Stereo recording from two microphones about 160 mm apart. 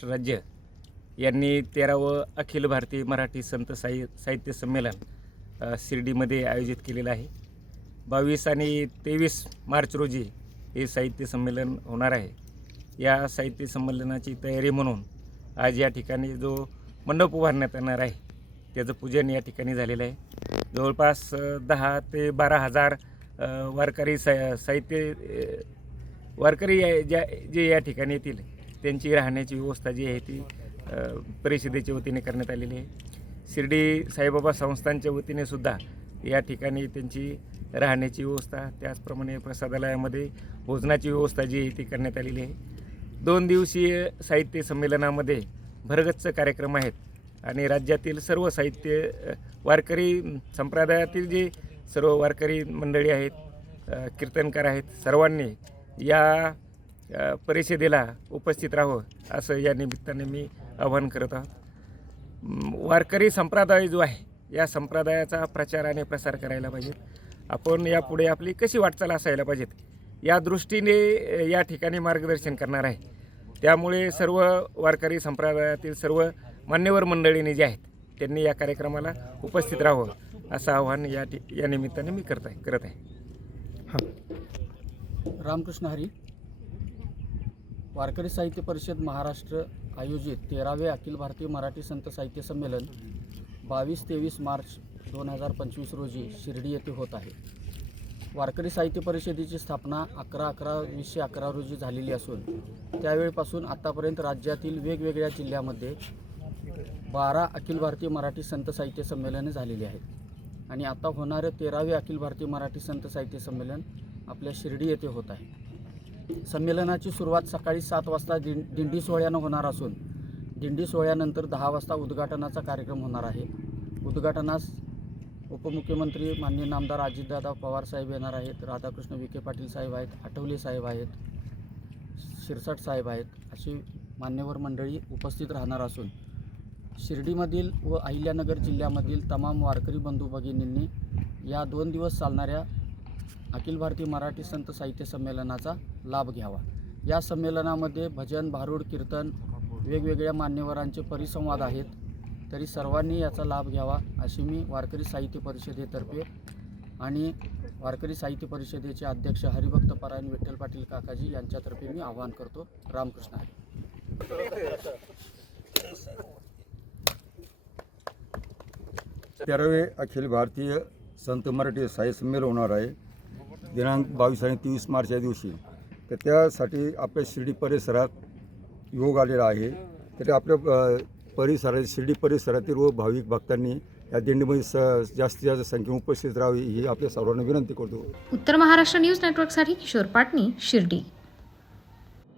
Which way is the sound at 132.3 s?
40° right (ahead or behind).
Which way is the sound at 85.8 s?
25° right (ahead or behind).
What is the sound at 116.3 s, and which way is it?
Speech, 40° right (ahead or behind).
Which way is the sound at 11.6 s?
25° right (ahead or behind).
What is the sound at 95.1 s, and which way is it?
Speech, 45° right (ahead or behind).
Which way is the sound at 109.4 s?
40° right (ahead or behind).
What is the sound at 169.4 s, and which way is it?
Speech, 15° right (ahead or behind).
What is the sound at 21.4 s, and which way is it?
Speech, 30° right (ahead or behind).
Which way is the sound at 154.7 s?
40° right (ahead or behind).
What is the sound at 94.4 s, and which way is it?
Speech, 15° right (ahead or behind).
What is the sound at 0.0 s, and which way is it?
Speech, 30° right (ahead or behind).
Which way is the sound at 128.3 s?
35° right (ahead or behind).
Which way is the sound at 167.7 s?
10° left (ahead or behind).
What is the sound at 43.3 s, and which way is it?
Speech, 5° right (ahead or behind).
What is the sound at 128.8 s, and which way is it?
Speech, 40° right (ahead or behind).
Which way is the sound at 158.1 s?
40° right (ahead or behind).